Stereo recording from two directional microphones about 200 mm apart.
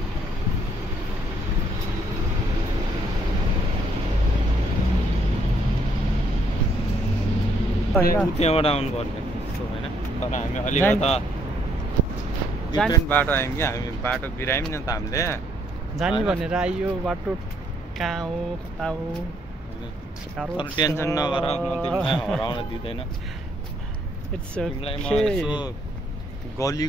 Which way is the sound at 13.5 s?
15° left (ahead or behind).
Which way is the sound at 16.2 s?
5° right (ahead or behind).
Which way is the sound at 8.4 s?
30° left (ahead or behind).